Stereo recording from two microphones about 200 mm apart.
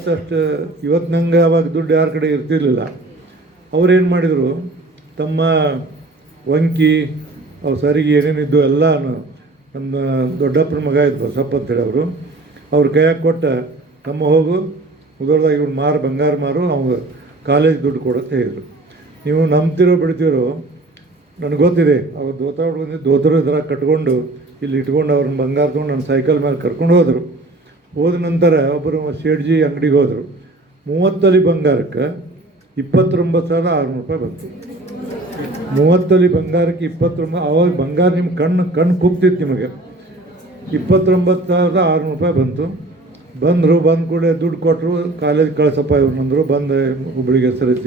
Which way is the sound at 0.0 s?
60° right (ahead or behind).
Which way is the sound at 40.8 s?
60° right (ahead or behind).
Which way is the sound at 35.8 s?
60° right (ahead or behind).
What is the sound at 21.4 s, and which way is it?
A man's voice, 60° right (ahead or behind).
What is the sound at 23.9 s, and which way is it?
A man's voice, 60° right (ahead or behind).